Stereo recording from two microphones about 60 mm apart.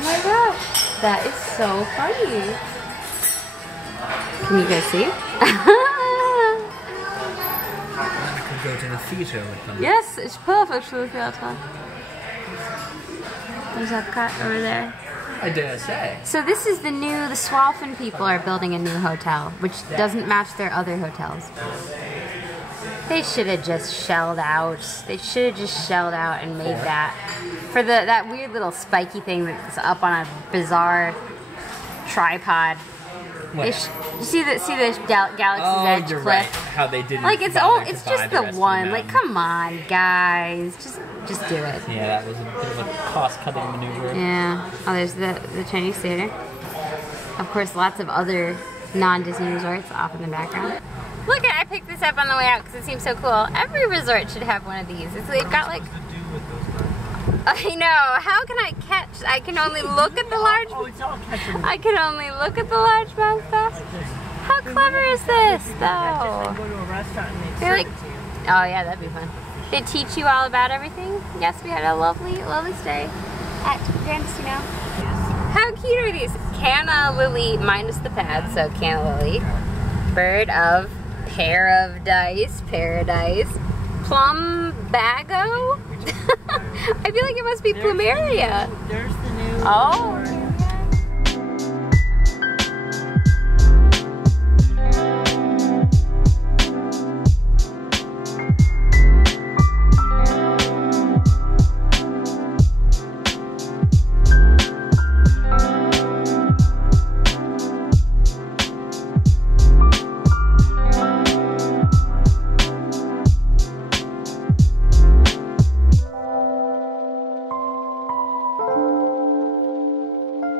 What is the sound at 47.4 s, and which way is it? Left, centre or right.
A woman's voice, centre.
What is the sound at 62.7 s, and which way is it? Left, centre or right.
Speech, right.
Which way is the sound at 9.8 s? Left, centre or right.
Centre.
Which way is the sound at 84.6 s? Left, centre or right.
Centre.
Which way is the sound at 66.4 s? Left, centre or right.
Centre.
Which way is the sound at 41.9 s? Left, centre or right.
Right.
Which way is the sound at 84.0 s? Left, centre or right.
Right.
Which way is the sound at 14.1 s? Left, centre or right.
Left.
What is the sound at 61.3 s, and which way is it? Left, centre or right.
Speech, centre.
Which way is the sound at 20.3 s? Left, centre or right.
Centre.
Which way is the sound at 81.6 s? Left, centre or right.
Centre.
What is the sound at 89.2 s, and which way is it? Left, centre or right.
Vehicle, centre.